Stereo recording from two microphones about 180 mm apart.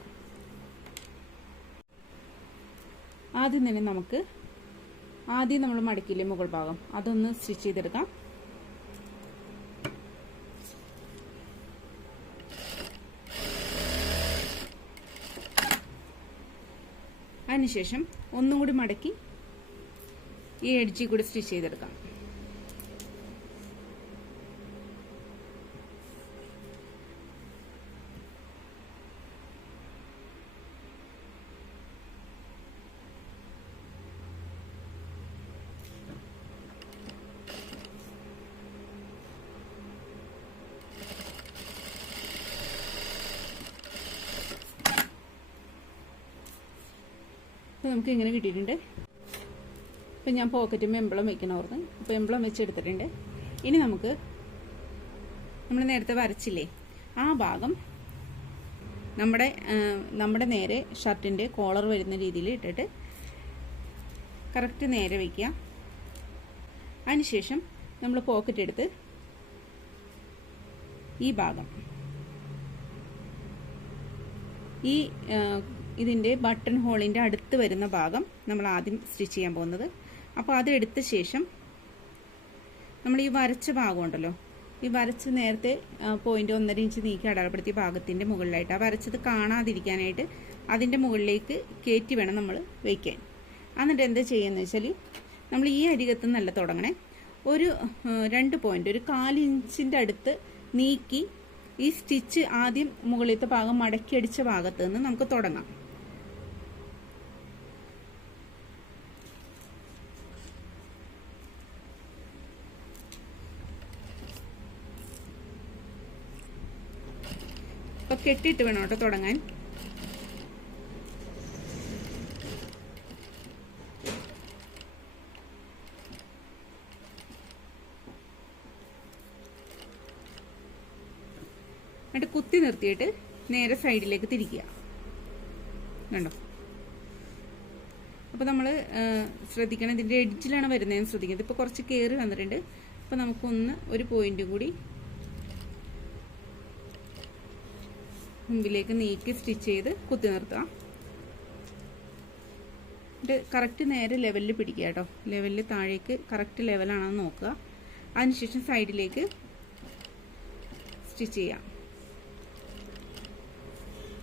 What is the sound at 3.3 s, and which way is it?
A woman's voice, 30° left (ahead or behind).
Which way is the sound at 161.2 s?
60° left (ahead or behind).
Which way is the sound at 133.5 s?
55° left (ahead or behind).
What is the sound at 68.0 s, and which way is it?
A woman's voice, 35° left (ahead or behind).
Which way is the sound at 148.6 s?
55° left (ahead or behind).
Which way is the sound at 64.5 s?
45° left (ahead or behind).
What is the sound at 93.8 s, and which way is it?
A woman's voice, 55° left (ahead or behind).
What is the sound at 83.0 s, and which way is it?
Speech, 55° left (ahead or behind).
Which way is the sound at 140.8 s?
60° left (ahead or behind).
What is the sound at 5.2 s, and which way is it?
A woman's voice, 25° left (ahead or behind).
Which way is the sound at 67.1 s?
45° left (ahead or behind).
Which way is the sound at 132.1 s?
60° left (ahead or behind).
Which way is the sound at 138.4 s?
60° left (ahead or behind).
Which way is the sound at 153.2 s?
60° left (ahead or behind).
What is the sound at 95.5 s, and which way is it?
A woman's voice, 50° left (ahead or behind).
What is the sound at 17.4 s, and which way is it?
Speech, 50° left (ahead or behind).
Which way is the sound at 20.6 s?
50° left (ahead or behind).